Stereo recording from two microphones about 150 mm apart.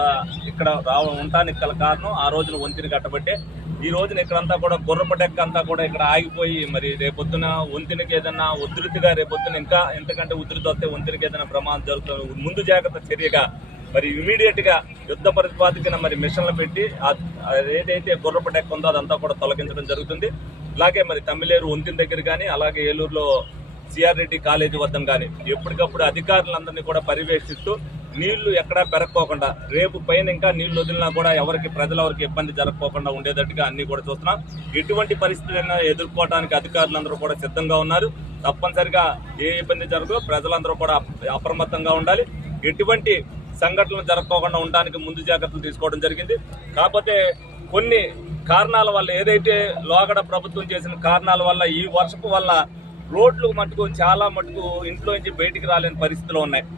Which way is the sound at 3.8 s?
30° right (ahead or behind).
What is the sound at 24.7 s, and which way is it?
A man's voice, 30° right (ahead or behind).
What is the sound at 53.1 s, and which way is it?
A man's voice, 30° right (ahead or behind).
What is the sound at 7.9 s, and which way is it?
Speech, 25° right (ahead or behind).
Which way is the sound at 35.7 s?
20° right (ahead or behind).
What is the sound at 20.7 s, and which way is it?
A man's voice, 20° right (ahead or behind).